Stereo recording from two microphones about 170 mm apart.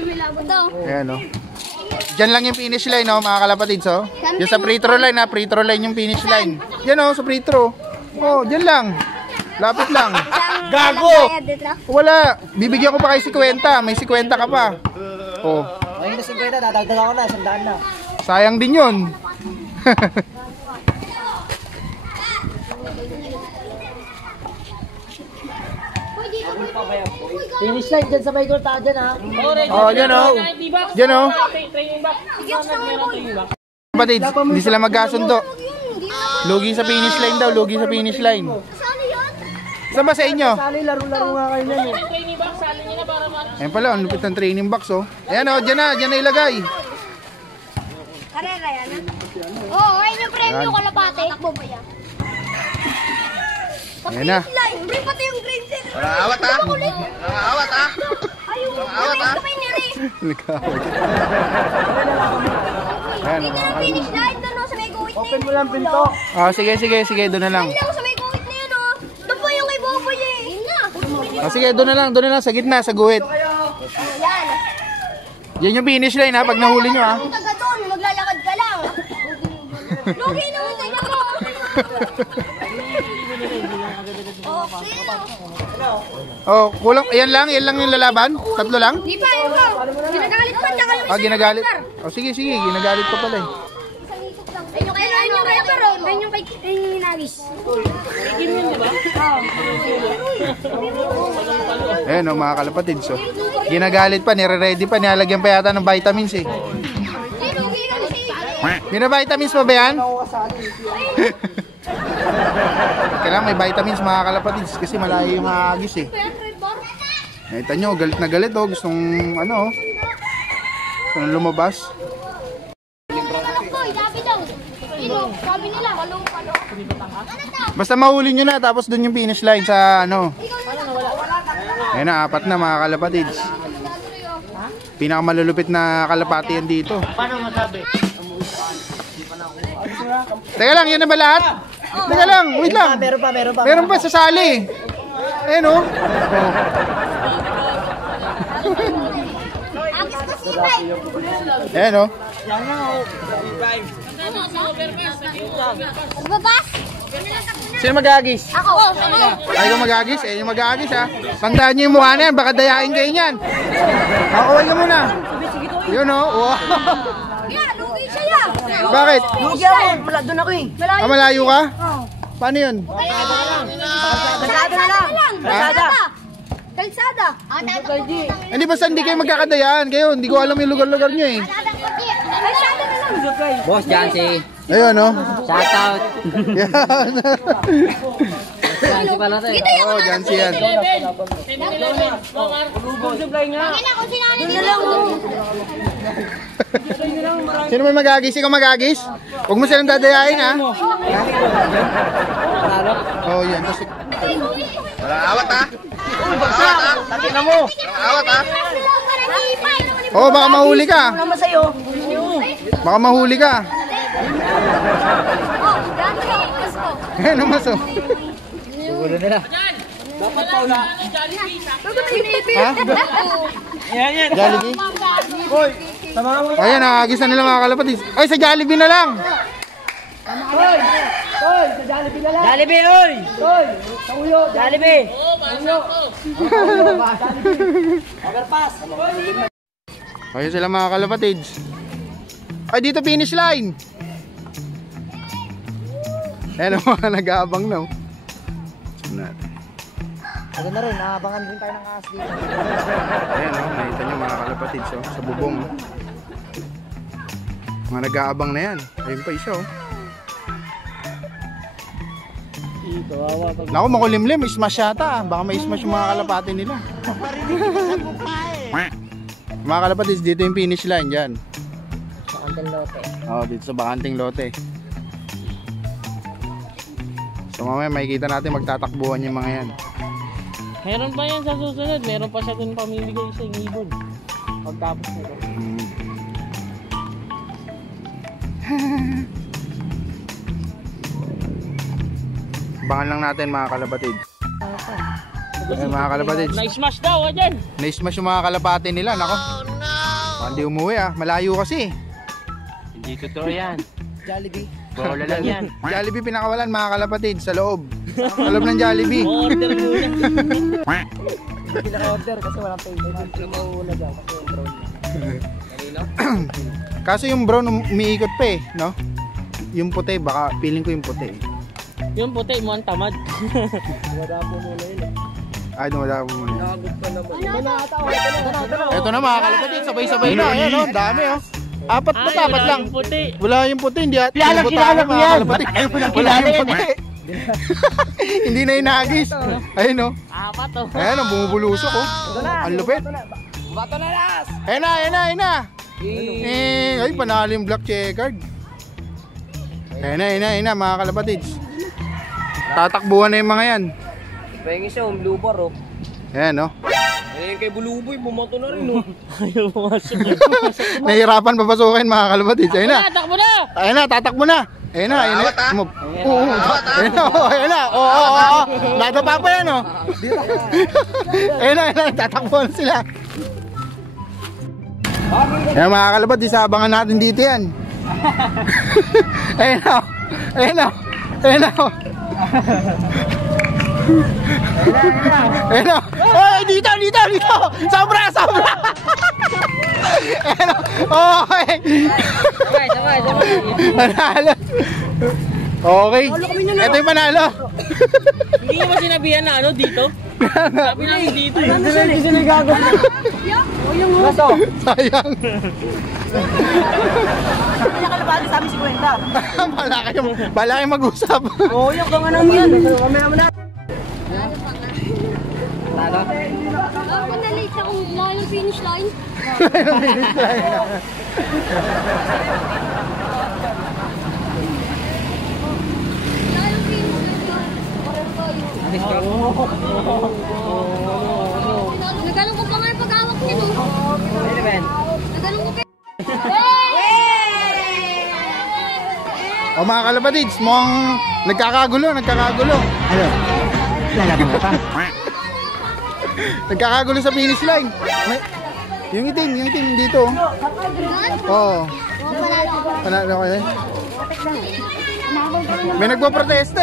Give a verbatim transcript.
Ayan, oh. Diyan lang yung finish line, oh, mga kalapatids, oh. Diyan sa free throw line, ha. Free throw line yung finish line. Diyan, oh, sa free throw. Oh, diyan lang. Lapit lang. Gago! Wala. Bibigyan ko pa kayo fifty. May fifty ka pa. Oh. Ay, na fifty, dadagdag ako na, sandaan na. Sayang din yun. Finish line dyan sa may goal tayo dyan, ha? Oh, dyan, oh. Dyan, oh. Kapatid, hindi sila magkasundo. Lugi sa finish line daw, lugi sa finish line. Saan ba sa inyo? Sali, laro-laro nga kayo nyan, eh. Ayan pala, ang lupit ng training box, oh. Ayan, oh, dyan na, dyan na ilagay. Karera yan, ha? Oo, ayun yung premyo ko na pati. Takbo ba yan? Ayan na. Bring pati yung green set. Nakakawat, ha? Nakakawat, ha? Nakakawat, ha? Nakakawat. Ayan, dito na finish line, doon sa may go-it na yun. Open mo lang pinto. Oh, sige, sige, sige, doon na lang. Sa may go-it na yun, oh. Doon po yung kay Boboy, eh. Oh, sige, doon na lang, doon na lang, sa gitna, sa guhit. Yan. Yan yung finish line, ha, pag nahuli nyo, ha. Taga doon, maglalakad ka lang. Lugi naman tayo ako. Oh, kulang, yan lang, yan lang yung lalaban? Tatlo lang? Di pa, yun pa. Ginagalit pa, tsaka yung ah, ginagalit. Oh, sige, sige, ginagalit pa pala, eh. Ayun yung kaya, ayun yung kaya pero, ayun yung kay Nagis. Game yun, diba? Oo. Ayan, oh, mga kalapatids, oh. Ginagalit pa, nire-ready pa, nilalagyan pa yata ng vitamins, eh. Bina-vitamins pa ba yan? Kailangan may vitamins, mga kalapatids, kasi malayo yung agis, eh. Nakita nyo, galit na galit, oh. Gustong, ano, oh. Gustong lumabas. Basta mahuli nyo na, tapos dun yung finish line sa, ano. Ayan na, apat na, mga kalapatids. Pinakamalulupit na kalapati yan dito. Paano masabi? Teka lang, yan na ba lahat? Teka lang, wait lang. Meron pa, meron pa. Meron pa, sasali. Ayan, oh. Ayan, oh. Yan na, oh. Magbabas? Sino mag-agis? Ako. Ay, ko mag-agis? Eh, yung mag-agis, ha. Tandaan nyo yung mukha na yan, baka dayain kayo niyan. Kakawal ka muna. Yun, oh. Wow. Yan, lugi siya yan. Bakit? Lugi ako, doon ako eh. Ah, malayo ka? Oo. Paano yun? Kalsada na lang. Kalsada. Kalsada. Hindi, basta hindi kayo magkakadayaan. Kayo, hindi ko alam yung lugar-lugar nyo eh. Kalsada na lang. Boss Jancy. Ayun, no? Shout out. Yan. Jancy pala tayo. Oo, Jancy yan. Sino may mag-agis? Ikaw mag-agis? Huwag mo silang dadayain, ha? Oo, yan. Wala awat, ha? Wala awat, ha? Takin na mo. Wala awat, ha? Oo, baka mahuli ka. Baka mahuli ka. Eh, namaso. Siguro nila. Dapat pa ula. Ha? Yan, yan. Jollibee? Boy, ayan, nakagis na nila mga kalapatids. Ay, sa Jollibee na lang. Toy, Toy, sa Jollibee na lang. Jollibee, oy. Toy, sa uyo. Jollibee. Oo, basa ko. Overpass. Ayun sila mga kalapatids. Ay, dito finish line. Ayan ang mga nag-aabang na. Ito na rin, naabangan din tayo ng ahas dito. Ayan o, nakita nyo mga kalapatid so, sa bubong. Mga nag-aabang na yan. Ayun pa isa o. Naku, makulimlim, smash yata. Baka may smash yung mga kalapati nila. Mga kalapatid, dito yung finish line dyan. Bakanting lote. Oo, dito sa bakanting lote. So mamaya makikita natin magtatakbuhan yung mga yan. Meron pa yan sa susunod. Meron pa siya dun pamimigay sa ibon. Pagtapos nito. Hmm. Abangan lang natin mga kalabatid. Ay, mga kalabatid. Na-smash daw dyan. Na-smash yung mga kalapati nila. Nako. Oh no. Hindi umuwi ah. Malayo kasi. Hindi totoo yan. Jollibee. Bola lang yan. Jollibee pinakawalan mga kalapatid sa loob. Sa loob ng Jollibee. Order muna. Hindi pinaka-order kasi walang payment. Hindi mauuna dyan kasi yung brown. Kanino? Kaso yung brown umiikot pa eh, no? Yung puti, baka feeling ko yung puti. Yung puti mo ang tamad. Wala po muna yun eh. Ay, wala po muna. Nakagot pa naman. Ito na mga kalapatid, sabay-sabay na. Ayan o, dami o. Apat pa, apat lang. Wala yung puti, hindi at kilala ko yan. Ayaw ko lang kilala yung puti. Hindi na inagis. Ayun o. Apat o. Ayan o, bumubulusok o. Ang lupit. Bato na las. Ayun na, ayun na, ayun na. Eh, ay panalo yung black checkered. Ayun na, ayun na, ayun na mga kalapatids. Tatakbuhan na yung mga yan. Pahingin siya, um blue bar oh. Ayan o. Ayun kay Buluboy, bumato na rin o. Ayaw pumasok. Nahihirapan papasukin mga kalapatids. Ayun na, tatakbo na. Ayun na, tatakbo na. Ayun na, ayun na. Ayun na, ayun na. Oo, oo, oo. Lahat pa pa yan o. Ayun na, ayun na, tatakbo na sila. Ayan mga kalapatids, abangan natin dito yan. Ayun na, ayun na. Ayun na. Ayun na. Oy, dito, dito, dito. Sobra, sobra. Ayun na. Okay. Sabay, sabay, sabay. Panalo. Okay. Ito yung panalo. Hindi nyo ba sinabihan na ano dito? Sabi lang yung dito. Ano siya eh? Sino yung gago? O yung baso. Sayang. Sabi niya kalabali, sabi si Kwenta. Bala kayo mag-usap. Oo, yung kung anong yan. Kami naman na. Lalo? Madali siya kung layo yung finish line. Layo yung finish line. Layo yung finish line. Nagalong ko pa nga yung pag-awak niya, no? Nagalong ko kayo. O mga kalapatids, mukhang nagkakagulo, nagkakagulo. Ano? Lalaban ka pa? Nagkakagulo sa finish line. May, yung itim, yung itim dito. Oo. Panalo ko eh. May nagpo-protesta.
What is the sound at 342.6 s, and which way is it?
Speech, centre (ahead or behind).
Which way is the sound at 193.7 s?
40° left (ahead or behind).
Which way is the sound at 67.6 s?
5° left (ahead or behind).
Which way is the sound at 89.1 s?
50° right (ahead or behind).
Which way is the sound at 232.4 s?
55° right (ahead or behind).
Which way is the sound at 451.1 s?
50° left (ahead or behind).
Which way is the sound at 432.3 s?
60° left (ahead or behind).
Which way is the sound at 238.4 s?
40° right (ahead or behind).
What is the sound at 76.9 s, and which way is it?
Speech, 15° right (ahead or behind).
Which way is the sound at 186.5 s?
15° left (ahead or behind).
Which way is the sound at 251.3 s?
40° left (ahead or behind).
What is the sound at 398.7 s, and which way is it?
Speech, 70° right (ahead or behind).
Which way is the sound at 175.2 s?
25° left (ahead or behind).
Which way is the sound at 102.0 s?
5° right (ahead or behind).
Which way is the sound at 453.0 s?
25° left (ahead or behind).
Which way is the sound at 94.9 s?
65° right (ahead or behind).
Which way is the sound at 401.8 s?
25° left (ahead or behind).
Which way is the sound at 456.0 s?
10° left (ahead or behind).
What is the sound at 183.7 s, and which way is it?
Speech, 65° left (ahead or behind).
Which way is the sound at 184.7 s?
25° left (ahead or behind).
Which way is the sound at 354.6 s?
40° right (ahead or behind).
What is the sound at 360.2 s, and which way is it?
Speech, centre (ahead or behind).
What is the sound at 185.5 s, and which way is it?
Speech, centre (ahead or behind).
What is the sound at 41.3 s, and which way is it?
Speech, 15° left (ahead or behind).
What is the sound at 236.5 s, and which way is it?
Speech, 5° left (ahead or behind).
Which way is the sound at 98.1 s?
10° right (ahead or behind).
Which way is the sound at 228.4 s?
5° left (ahead or behind).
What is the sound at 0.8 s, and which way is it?
Speech, 5° left (ahead or behind).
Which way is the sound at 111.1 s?
5° left (ahead or behind).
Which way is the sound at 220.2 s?
65° right (ahead or behind).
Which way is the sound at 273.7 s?
Centre (ahead or behind).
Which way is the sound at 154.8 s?
60° right (ahead or behind).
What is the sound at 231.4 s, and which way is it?
A man's voice, 40° right (ahead or behind).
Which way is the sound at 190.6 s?
35° right (ahead or behind).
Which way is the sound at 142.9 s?
50° right (ahead or behind).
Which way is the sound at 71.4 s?
20° right (ahead or behind).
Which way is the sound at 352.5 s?
Centre (ahead or behind).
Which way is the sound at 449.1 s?
15° left (ahead or behind).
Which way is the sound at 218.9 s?
60° right (ahead or behind).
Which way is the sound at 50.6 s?
35° left (ahead or behind).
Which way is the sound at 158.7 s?
35° left (ahead or behind).